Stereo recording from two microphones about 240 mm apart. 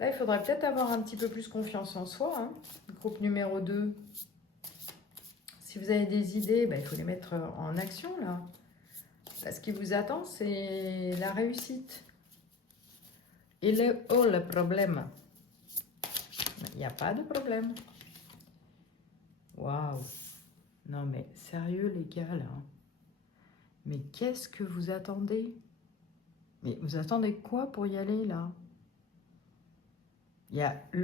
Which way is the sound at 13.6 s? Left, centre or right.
Left.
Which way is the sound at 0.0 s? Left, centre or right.
Centre.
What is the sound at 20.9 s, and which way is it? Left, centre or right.
Speech, left.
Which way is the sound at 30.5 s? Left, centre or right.
Centre.